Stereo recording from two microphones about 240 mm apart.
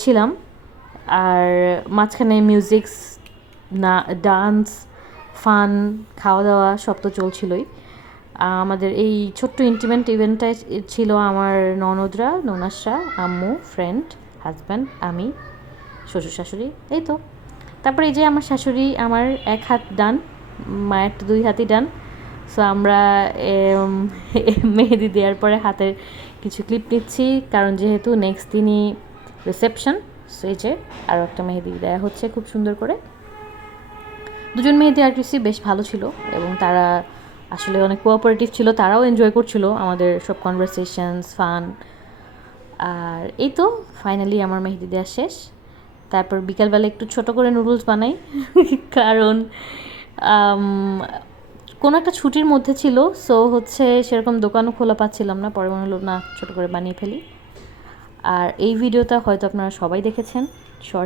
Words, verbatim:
ছিলাম আর মাঝখানে মিউজিক না ডান্স ফান খাওয়া দাওয়া সব তো চলছিলই। আমাদের এই ছোট্ট ইন্টিমেন্ট ইভেন্টটাই ছিল আমার ননদরা, ননাসরা, আম্মু, ফ্রেন্ড, হাজব্যান্ড, আমি, শ্বশুর শাশুড়ি, এই তো। তারপরে এই যে আমার শাশুড়ি আমার এক হাত ডান, মায়ের তো দুই হাতই ডান। সো আমরা মেহেদি দেওয়ার পরে হাতের কিছু ক্লিপ নিচ্ছি, কারণ যেহেতু নেক্সট দিনই রিসেপশন। সো এই যে আরও একটা মেহেদি দেওয়া হচ্ছে খুব সুন্দর করে। দুজন মেহেদি আর্টিস্টই বেশ ভালো ছিল এবং তারা আসলে অনেক কোঅপারেটিভ ছিল, তারাও এনজয় করছিল আমাদের সব কনভারসেশনস, ফান। আর এই তো ফাইনালি আমার মেহেদি দেওয়া শেষ। তারপর বিকালবেলা একটু ছোট করে নুডলস বানাই, কারণ কোনো একটা ছুটির মধ্যে ছিল। সো হচ্ছে সেরকম দোকানও খোলা পাচ্ছিলাম না, পরে মনে হলো না ছোটো করে বানিয়ে ফেলি। আর এই ভিডিওটা হয়তো আপনারা সবাই দেখেছেন, শর্ট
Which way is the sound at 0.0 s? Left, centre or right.
Centre.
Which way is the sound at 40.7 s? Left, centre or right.
Centre.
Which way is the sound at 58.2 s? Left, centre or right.
Right.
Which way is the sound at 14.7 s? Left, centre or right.
Right.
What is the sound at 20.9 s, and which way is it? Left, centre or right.
Speech, centre.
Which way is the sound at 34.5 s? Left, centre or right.
Centre.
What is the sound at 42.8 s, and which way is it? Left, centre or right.
A woman's voice, right.